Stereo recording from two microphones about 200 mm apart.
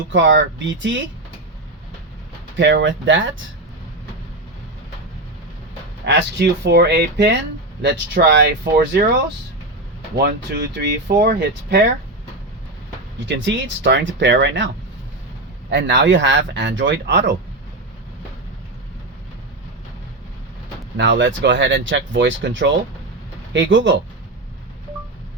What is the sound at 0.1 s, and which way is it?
Speech, 65° right (ahead or behind).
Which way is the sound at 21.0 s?
60° right (ahead or behind).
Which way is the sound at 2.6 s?
60° right (ahead or behind).